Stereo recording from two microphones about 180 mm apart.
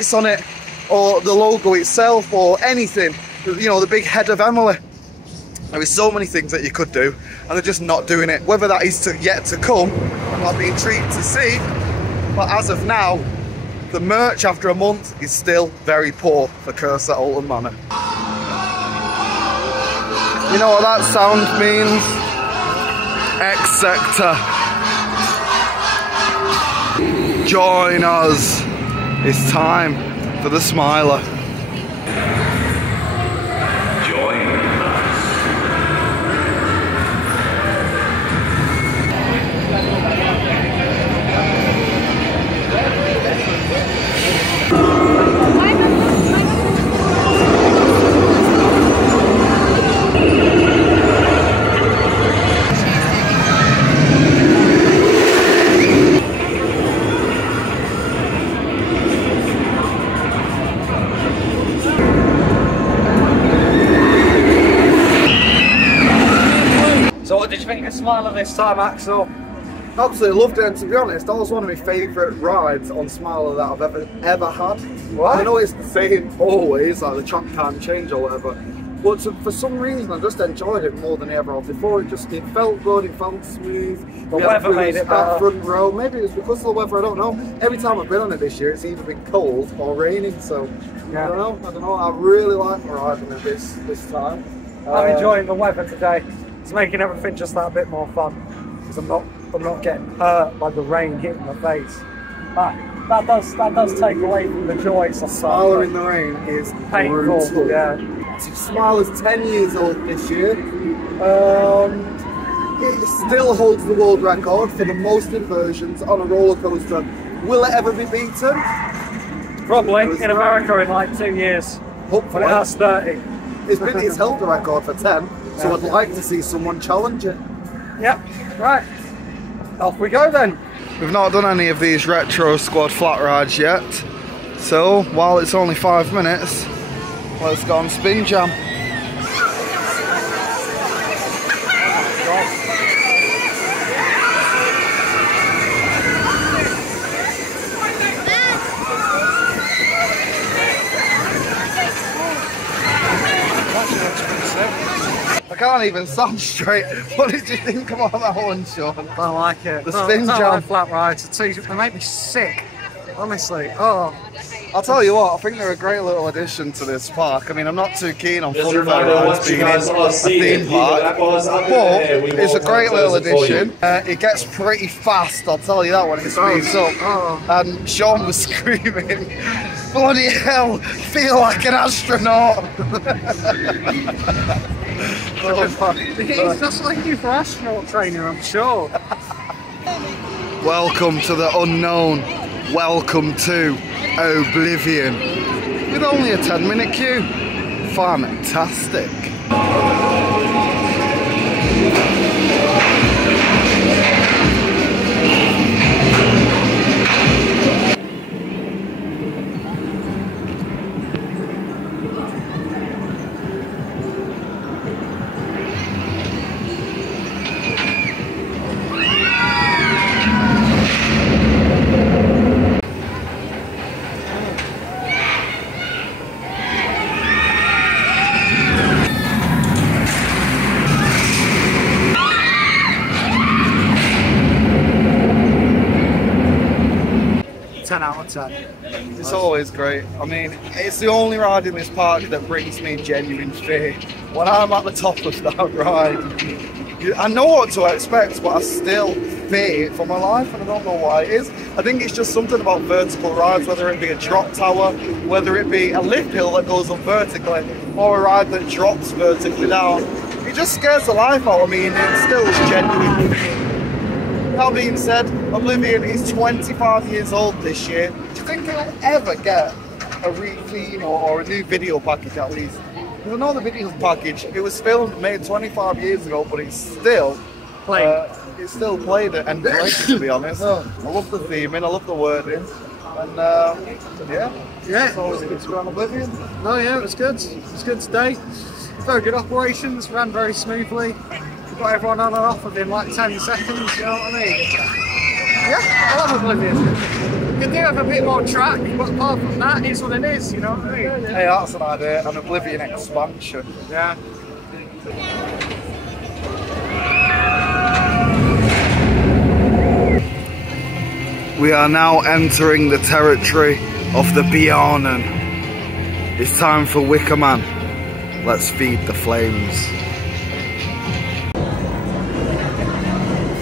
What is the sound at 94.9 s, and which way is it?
A man's voice, 10° right (ahead or behind).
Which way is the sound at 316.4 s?
10° left (ahead or behind).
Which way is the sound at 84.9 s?
30° right (ahead or behind).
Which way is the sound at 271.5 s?
Centre (ahead or behind).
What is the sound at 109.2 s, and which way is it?
Speech, 30° right (ahead or behind).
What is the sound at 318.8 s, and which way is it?
Speech, 10° left (ahead or behind).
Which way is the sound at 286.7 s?
25° right (ahead or behind).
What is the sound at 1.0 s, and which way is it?
Speech, 5° right (ahead or behind).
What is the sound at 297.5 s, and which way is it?
Speech, 25° right (ahead or behind).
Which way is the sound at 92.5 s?
30° right (ahead or behind).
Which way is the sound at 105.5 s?
30° right (ahead or behind).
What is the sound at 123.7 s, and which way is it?
Speech, 20° right (ahead or behind).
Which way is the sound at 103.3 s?
10° right (ahead or behind).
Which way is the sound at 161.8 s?
25° right (ahead or behind).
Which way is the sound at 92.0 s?
35° right (ahead or behind).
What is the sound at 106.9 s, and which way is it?
Speech, 5° right (ahead or behind).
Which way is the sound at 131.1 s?
15° left (ahead or behind).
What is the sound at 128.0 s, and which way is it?
Speech, 5° left (ahead or behind).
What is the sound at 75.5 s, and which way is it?
Speech, 30° right (ahead or behind).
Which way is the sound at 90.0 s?
30° right (ahead or behind).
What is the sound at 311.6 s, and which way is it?
Speech, 10° left (ahead or behind).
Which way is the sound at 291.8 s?
20° right (ahead or behind).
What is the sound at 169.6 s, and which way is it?
A man's voice, 5° left (ahead or behind).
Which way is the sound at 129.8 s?
Centre (ahead or behind).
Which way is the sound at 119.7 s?
Centre (ahead or behind).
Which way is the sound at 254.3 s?
Centre (ahead or behind).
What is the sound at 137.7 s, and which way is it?
Speech, 10° left (ahead or behind).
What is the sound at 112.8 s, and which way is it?
Speech, 25° right (ahead or behind).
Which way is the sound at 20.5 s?
10° left (ahead or behind).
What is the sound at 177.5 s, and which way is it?
A man's voice, centre (ahead or behind).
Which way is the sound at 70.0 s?
25° right (ahead or behind).